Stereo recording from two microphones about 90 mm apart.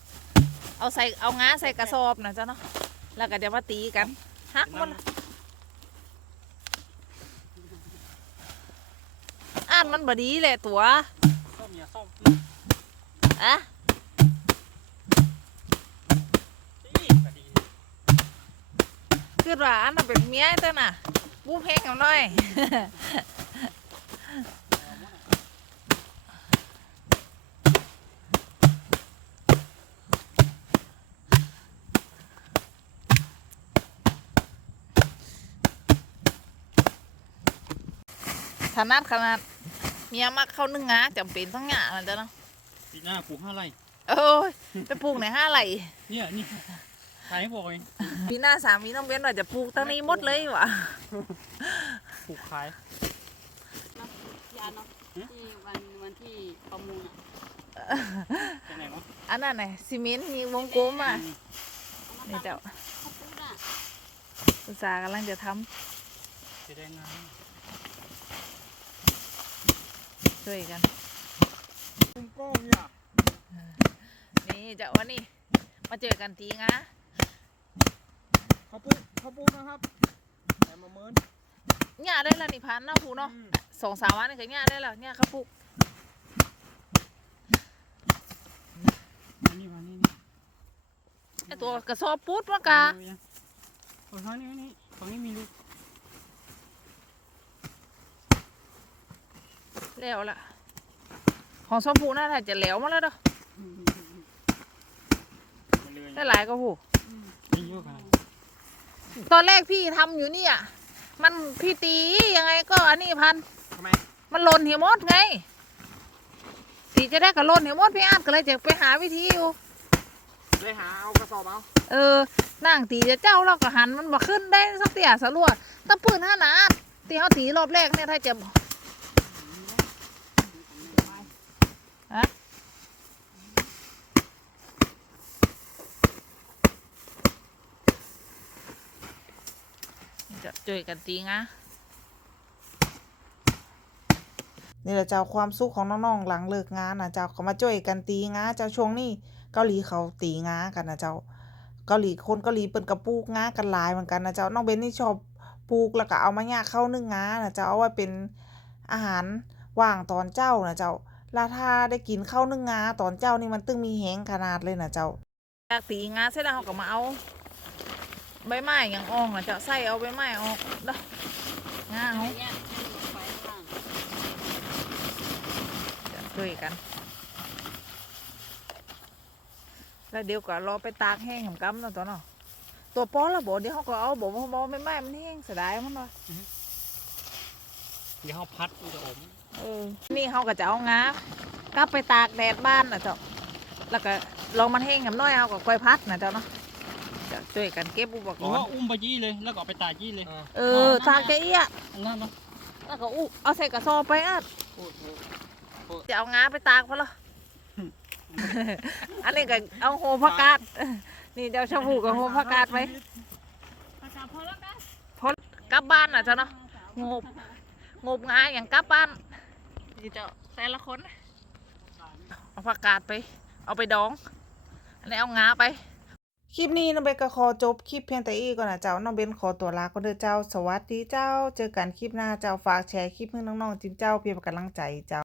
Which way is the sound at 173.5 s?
25° left (ahead or behind).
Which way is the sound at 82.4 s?
Centre (ahead or behind).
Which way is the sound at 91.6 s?
10° right (ahead or behind).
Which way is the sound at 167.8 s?
40° left (ahead or behind).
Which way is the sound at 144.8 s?
50° left (ahead or behind).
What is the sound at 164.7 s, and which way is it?
Speech, 40° left (ahead or behind).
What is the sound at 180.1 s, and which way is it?
Speech, 20° right (ahead or behind).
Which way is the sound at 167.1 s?
35° left (ahead or behind).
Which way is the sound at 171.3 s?
25° left (ahead or behind).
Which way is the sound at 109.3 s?
20° right (ahead or behind).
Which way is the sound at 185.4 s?
20° right (ahead or behind).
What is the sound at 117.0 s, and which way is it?
Speech, 15° right (ahead or behind).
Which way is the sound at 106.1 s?
15° right (ahead or behind).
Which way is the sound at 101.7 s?
15° right (ahead or behind).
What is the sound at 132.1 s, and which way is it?
Speech, 10° right (ahead or behind).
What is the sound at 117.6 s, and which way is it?
Speech, 30° right (ahead or behind).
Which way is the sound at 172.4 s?
30° left (ahead or behind).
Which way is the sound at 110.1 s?
40° right (ahead or behind).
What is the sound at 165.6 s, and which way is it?
Speech, 10° right (ahead or behind).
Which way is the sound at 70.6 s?
Centre (ahead or behind).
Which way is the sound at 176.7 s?
20° left (ahead or behind).